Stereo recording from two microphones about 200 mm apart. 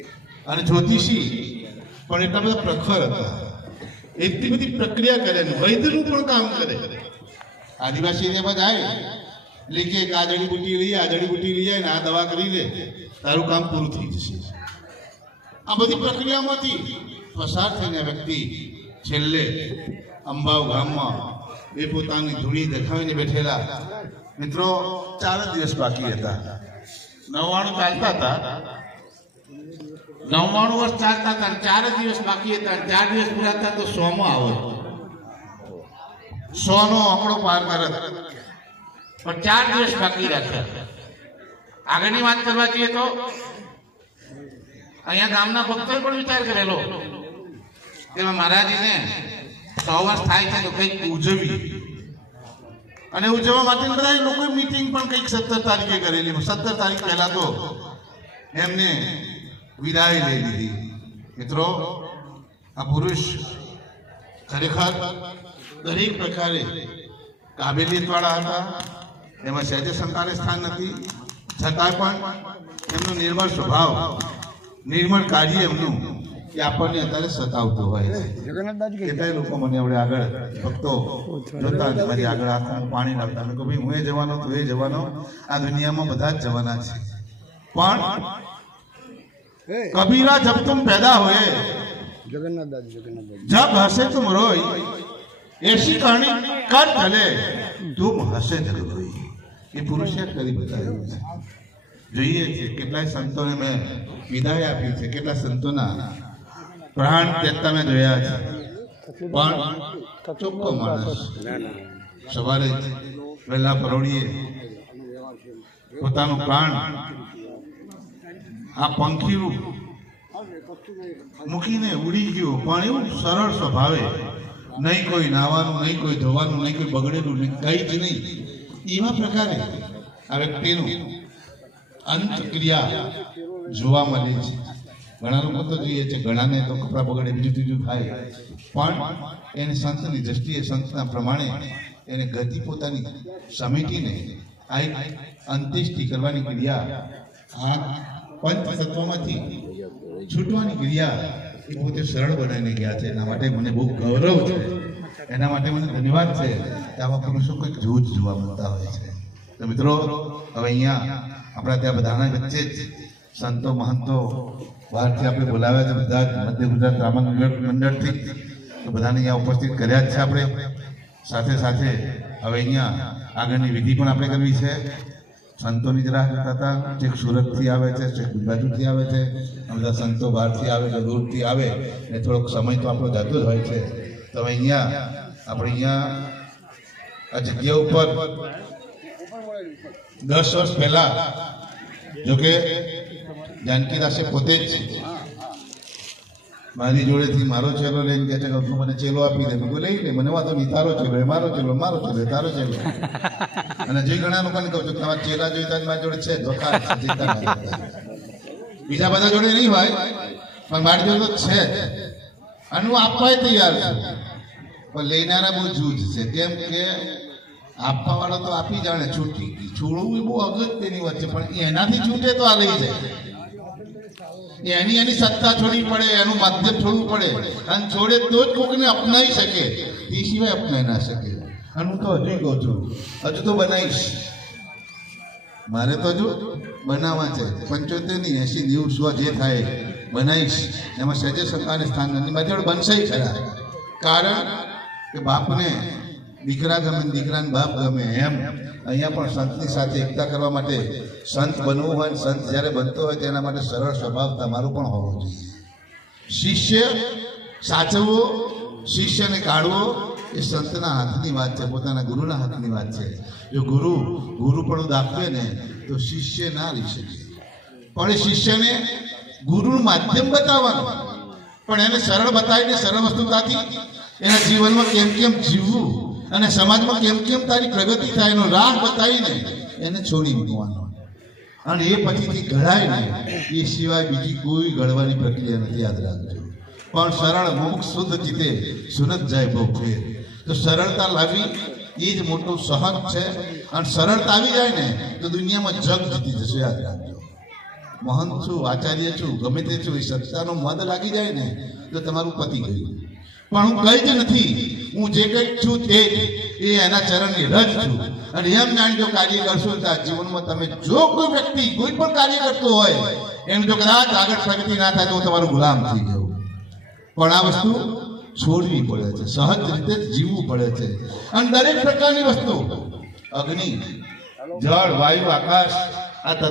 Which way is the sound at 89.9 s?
15° right (ahead or behind).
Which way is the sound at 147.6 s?
35° right (ahead or behind).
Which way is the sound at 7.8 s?
30° right (ahead or behind).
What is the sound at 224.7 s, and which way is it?
A man's voice, 20° right (ahead or behind).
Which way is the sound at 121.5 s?
15° right (ahead or behind).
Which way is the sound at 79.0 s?
15° right (ahead or behind).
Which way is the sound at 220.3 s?
25° right (ahead or behind).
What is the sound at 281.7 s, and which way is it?
A man's voice, 20° right (ahead or behind).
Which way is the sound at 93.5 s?
15° right (ahead or behind).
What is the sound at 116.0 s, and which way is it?
A man's voice, 10° right (ahead or behind).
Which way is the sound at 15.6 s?
35° right (ahead or behind).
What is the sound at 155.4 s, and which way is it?
A man's voice, 40° right (ahead or behind).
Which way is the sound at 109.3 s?
30° right (ahead or behind).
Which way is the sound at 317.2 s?
25° right (ahead or behind).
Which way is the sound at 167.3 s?
5° right (ahead or behind).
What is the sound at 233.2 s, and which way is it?
A man's voice, 20° right (ahead or behind).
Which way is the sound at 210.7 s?
25° right (ahead or behind).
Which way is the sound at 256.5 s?
20° right (ahead or behind).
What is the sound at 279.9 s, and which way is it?
A man's voice, 20° right (ahead or behind).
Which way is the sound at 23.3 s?
25° right (ahead or behind).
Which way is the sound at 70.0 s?
15° right (ahead or behind).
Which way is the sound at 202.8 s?
5° left (ahead or behind).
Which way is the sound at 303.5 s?
20° right (ahead or behind).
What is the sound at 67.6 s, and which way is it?
A man's voice, 20° right (ahead or behind).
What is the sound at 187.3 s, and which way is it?
A man's voice, 20° right (ahead or behind).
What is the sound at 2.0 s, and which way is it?
A man's voice, 40° right (ahead or behind).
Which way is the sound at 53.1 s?
15° right (ahead or behind).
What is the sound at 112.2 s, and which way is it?
A man's voice, 25° right (ahead or behind).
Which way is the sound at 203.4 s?
5° left (ahead or behind).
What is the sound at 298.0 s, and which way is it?
A man's voice, 20° right (ahead or behind).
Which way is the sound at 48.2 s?
15° right (ahead or behind).